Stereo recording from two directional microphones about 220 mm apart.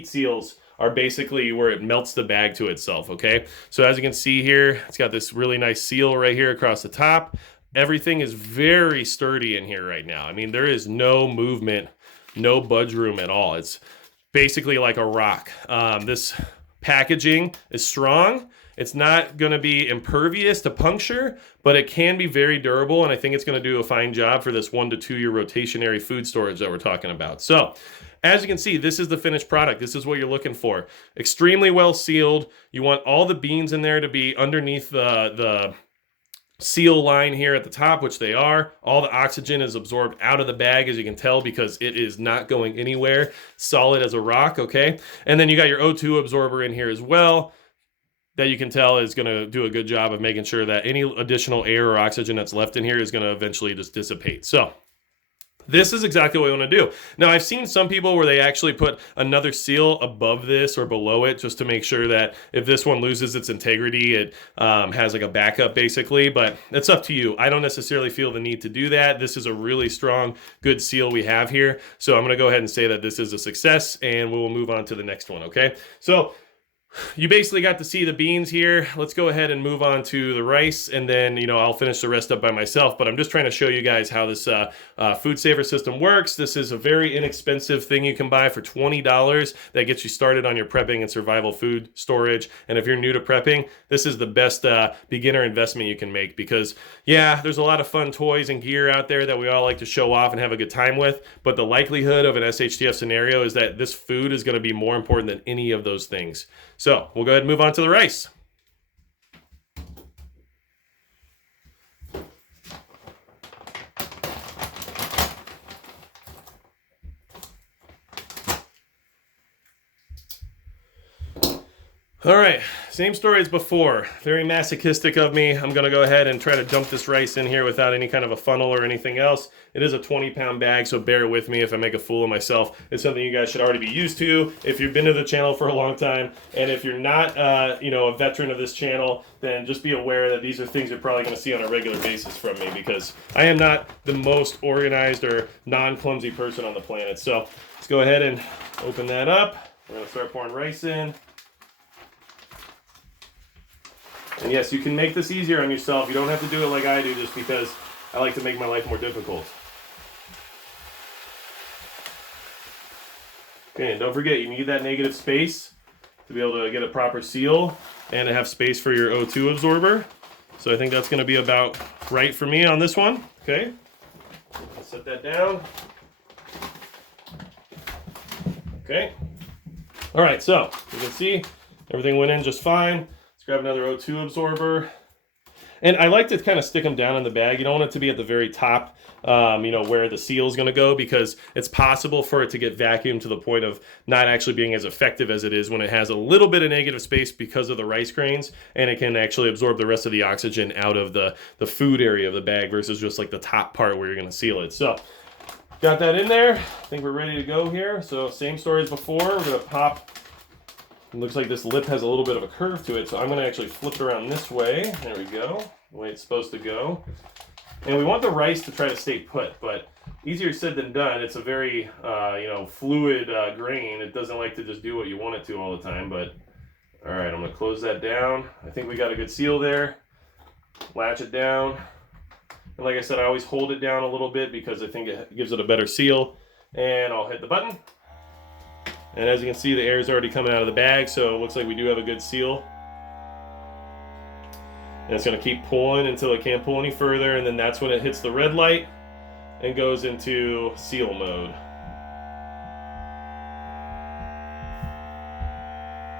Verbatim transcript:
seals are basically where it melts the bag to itself, okay? So as you can see here, it's got this really nice seal right here across the top. Everything is very sturdy in here right now. I mean, there is no movement, no budge room at all. It's basically like a rock. Um, this packaging is strong. It's not going to be impervious to puncture, but it can be very durable, and I think it's going to do a fine job for this one to two year rotationary food storage that we're talking about. So as you can see, this is the finished product. This is what you're looking for. Extremely well sealed. You want all the beans in there to be underneath the, the seal line here at the top, which they are. All the oxygen is absorbed out of the bag, as you can tell, because it is not going anywhere. Solid as a rock, okay? And then you got your O two absorber in here as well, that you can tell is going to do a good job of making sure that any additional air or oxygen that's left in here is going to eventually just dissipate. So this is exactly what we want to do. Now, I've seen some people where they actually put another seal above this or below it just to make sure that if this one loses its integrity, it um, has like a backup basically, but it's up to you. I don't necessarily feel the need to do that. This is a really strong, good seal we have here. So I'm going to go ahead and say that this is a success, and we will move on to the next one, okay? So you basically got to see the beans here. Let's go ahead and move on to the rice, and then, you know, I'll finish the rest up by myself, but I'm just trying to show you guys how this uh, uh, Food Saver system works. This is a very inexpensive thing you can buy for twenty dollars that gets you started on your prepping and survival food storage. And if you're new to prepping, this is the best uh, beginner investment you can make, because yeah, there's a lot of fun toys and gear out there that we all like to show off and have a good time with, but the likelihood of an S H T F scenario is that this food is going to be more important than any of those things. So we'll go ahead and move on to the rice. All right, same story as before. Very masochistic of me. I'm gonna go ahead and try to dump this rice in here without any kind of a funnel or anything else. It is a twenty pound bag, so bear with me if I make a fool of myself. It's something you guys should already be used to if you've been to the channel for a long time. And if you're not, uh, you know, a veteran of this channel, then just be aware that these are things you're probably gonna see on a regular basis from me, because I am not the most organized or non-clumsy person on the planet. So let's go ahead and open that up. We're gonna start pouring rice in. And yes, you can make this easier on yourself. You don't have to do it like I do just because I like to make my life more difficult. Okay, and don't forget, you need that negative space to be able to get a proper seal and to have space for your O two absorber. So I think that's going to be about right for me on this one. Okay, I'll set that down. Okay. All right, so you can see everything went in just fine. Let's grab another O two absorber. And I like to kind of stick them down in the bag. You don't want it to be at the very top, um, you know, where the seal is going to go, because it's possible for it to get vacuumed to the point of not actually being as effective as it is when it has a little bit of negative space because of the rice grains, and it can actually absorb the rest of the oxygen out of the, the food area of the bag versus just like the top part where you're going to seal it. So got that in there. I think we're ready to go here. So same story as before. We're going to pop. It looks like this lip has a little bit of a curve to it, so I'm going to actually flip it around this way. There we go, the way it's supposed to go. And we want the rice to try to stay put, but easier said than done. It's a very, uh, you know, fluid uh, grain. It doesn't like to just do what you want it to all the time, but all right, I'm going to close that down. I think we got a good seal there. Latch it down. And like I said, I always hold it down a little bit because I think it gives it a better seal. And I'll hit the button. And as you can see, the air is already coming out of the bag, so it looks like we do have a good seal. And it's going to keep pulling until it can't pull any further, and then that's when it hits the red light and goes into seal mode.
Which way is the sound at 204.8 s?
25° left (ahead or behind).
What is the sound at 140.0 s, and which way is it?
Speech, 20° left (ahead or behind).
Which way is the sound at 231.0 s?
10° left (ahead or behind).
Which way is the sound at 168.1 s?
45° left (ahead or behind).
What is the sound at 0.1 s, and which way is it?
Speech, 10° left (ahead or behind).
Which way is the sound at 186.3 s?
30° left (ahead or behind).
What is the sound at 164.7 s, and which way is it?
Speech, 15° left (ahead or behind).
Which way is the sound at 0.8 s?
35° left (ahead or behind).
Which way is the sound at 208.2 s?
20° left (ahead or behind).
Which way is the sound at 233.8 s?
10° left (ahead or behind).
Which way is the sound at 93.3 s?
50° left (ahead or behind).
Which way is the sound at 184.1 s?
20° left (ahead or behind).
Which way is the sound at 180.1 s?
25° left (ahead or behind).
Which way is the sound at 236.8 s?
15° left (ahead or behind).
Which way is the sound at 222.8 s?
10° left (ahead or behind).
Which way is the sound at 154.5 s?
15° left (ahead or behind).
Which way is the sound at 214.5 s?
15° left (ahead or behind).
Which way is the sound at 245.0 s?
35° left (ahead or behind).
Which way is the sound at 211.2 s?
20° left (ahead or behind).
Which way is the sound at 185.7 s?
30° left (ahead or behind).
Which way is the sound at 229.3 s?
10° left (ahead or behind).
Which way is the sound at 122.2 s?
50° left (ahead or behind).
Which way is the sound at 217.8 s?
15° left (ahead or behind).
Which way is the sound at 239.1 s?
35° left (ahead or behind).